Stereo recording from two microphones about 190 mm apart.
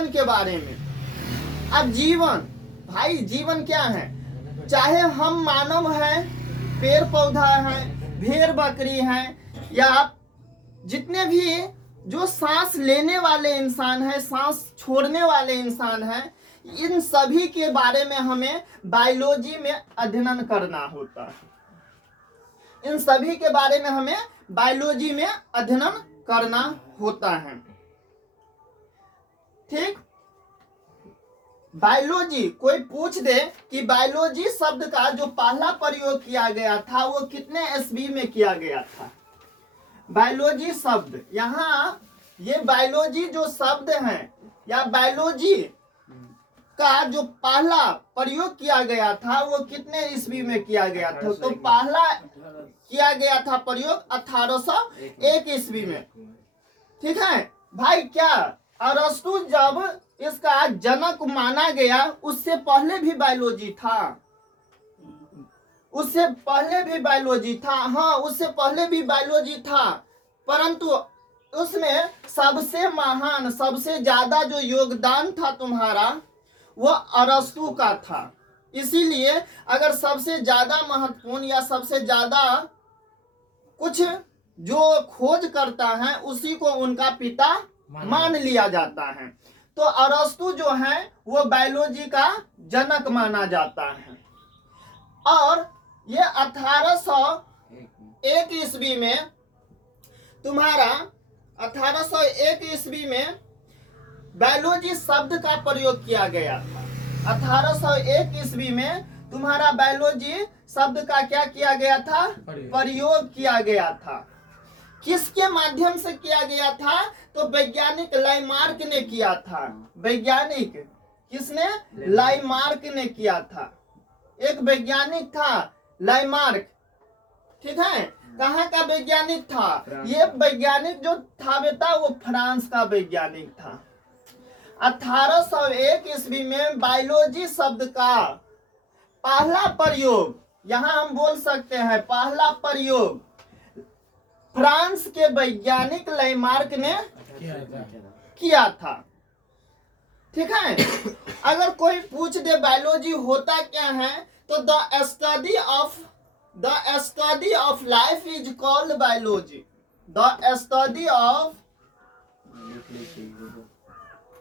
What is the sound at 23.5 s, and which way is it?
Speech, 20° right (ahead or behind).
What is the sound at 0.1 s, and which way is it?
A woman's voice, 20° right (ahead or behind).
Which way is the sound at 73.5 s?
10° right (ahead or behind).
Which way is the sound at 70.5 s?
30° right (ahead or behind).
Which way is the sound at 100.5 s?
40° right (ahead or behind).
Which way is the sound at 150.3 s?
10° right (ahead or behind).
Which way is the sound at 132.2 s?
10° right (ahead or behind).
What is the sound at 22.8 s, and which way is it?
A woman's voice, 15° right (ahead or behind).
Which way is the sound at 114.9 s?
20° right (ahead or behind).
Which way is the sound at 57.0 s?
25° right (ahead or behind).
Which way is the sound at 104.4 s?
35° right (ahead or behind).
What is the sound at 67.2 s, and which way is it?
Speech, 10° right (ahead or behind).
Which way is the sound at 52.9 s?
25° right (ahead or behind).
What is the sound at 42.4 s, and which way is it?
Speech, 20° right (ahead or behind).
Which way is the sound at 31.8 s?
15° right (ahead or behind).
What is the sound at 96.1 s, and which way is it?
Speech, 20° right (ahead or behind).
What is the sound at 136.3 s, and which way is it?
Speech, 15° right (ahead or behind).